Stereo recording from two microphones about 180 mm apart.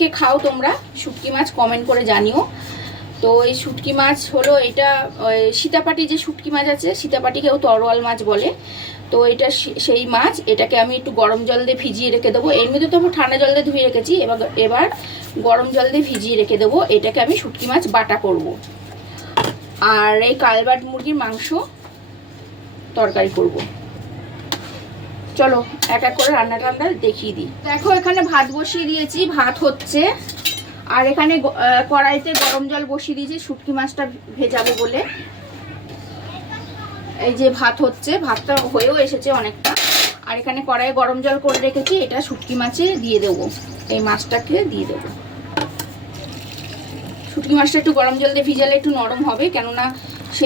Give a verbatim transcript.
কে খাও তোমরা শুটকি মাছ কমেন্ট করে জানিও। তো এই শুটকি মাছ হলো এটা সীতাপাটি যে শুটকি মাছ আছে, সীতাপাটিকেও তরোয়াল মাছ বলে। তো এটা সেই মাছ, এটাকে আমি একটু গরম জল দিয়ে ভিজিয়ে রেখে দেবো। এমনিতে তো আমি ঠান্ডা জল দিয়ে ধুয়ে রেখেছি, এবার এবার গরম জল দিয়ে ভিজিয়ে রেখে দেবো। এটাকে আমি শুটকি মাছ বাটা করব। আর এই কালবাট মুরগির মাংস তরকারি করব। চলো এক এক করে রান্না টান্না দেখিয়ে দিই। দেখো এখানে ভাত বসিয়ে দিয়েছি, ভাত হচ্ছে। আর এখানে কড়াইতে গরম জল বসিয়ে দিয়েছি শুটকি মাছটা ভেজাবো বলে। এই যে ভাত হচ্ছে, ভাতটা হয়েও এসেছে অনেকটা। আর এখানে কড়াইয়ে গরম জল করে রেখেছি, এটা শুটকি মাছে দিয়ে দেবো। এই মাছটাকে দিয়ে দেবো। শুটকি মাছটা একটু গরম জল দিয়ে ভিজালে একটু নরম হবে, কেননা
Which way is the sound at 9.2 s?
20° left (ahead or behind).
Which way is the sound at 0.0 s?
25° left (ahead or behind).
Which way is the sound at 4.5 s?
25° left (ahead or behind).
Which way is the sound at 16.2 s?
25° left (ahead or behind).